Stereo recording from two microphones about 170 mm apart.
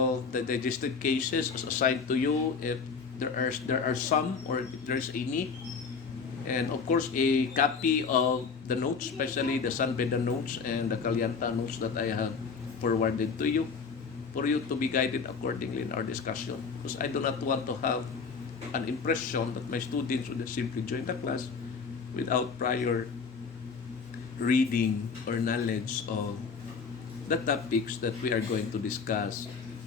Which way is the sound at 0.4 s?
55° left (ahead or behind).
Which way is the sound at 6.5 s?
55° left (ahead or behind).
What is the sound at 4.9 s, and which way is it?
Speech, 55° left (ahead or behind).